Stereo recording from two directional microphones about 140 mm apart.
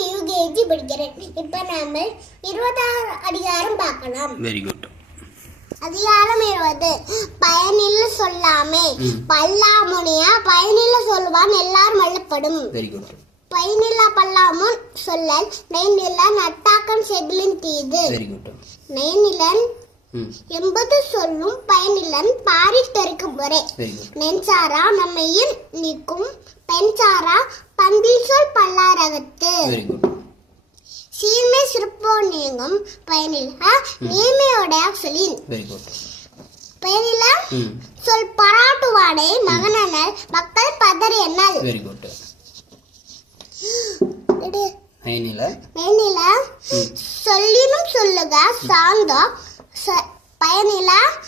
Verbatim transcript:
UKG படிக்கிறேன். இப்போ நாம இருபதாறு அதிகாரம் பார்க்கலாம். Very good. அதிகாரம் இருபது. பயனில்ல சொல்லாமே பல்லாமுனியா பயனில்ல சொல்லுவான் எல்லாரும் வல்லப்படும். Very good. பயனில்லா பல்லாமுன் சொல்லல் நெய்நில நட்டாக்கன் செடிலின் தீது. Very good. நெய்நிலன் எண்பது சொல்லும் பயனிலன் பாரித்தரிக்கும் முறை. நெஞ்சாரா நம்மையும் நிற்கும் பெண்சாரா பந்தில் சொல் பல்லாரகத்து. சீர்மை சிறப்போ நீங்கும் பயனில்லா நீர்மையோட சொல்லின். பயனில சொல் பாராட்டுவாடை மகனல் மக்கள் பதறி எண்ணல். சொல்லினும் சொல்லுக சாந்தோ பயனில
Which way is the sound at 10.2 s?
30° left (ahead or behind).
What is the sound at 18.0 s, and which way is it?
A child's voice, 25° left (ahead or behind).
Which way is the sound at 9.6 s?
30° left (ahead or behind).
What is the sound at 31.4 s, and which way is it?
A child's voice, 15° left (ahead or behind).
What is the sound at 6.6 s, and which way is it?
A child's voice, 25° left (ahead or behind).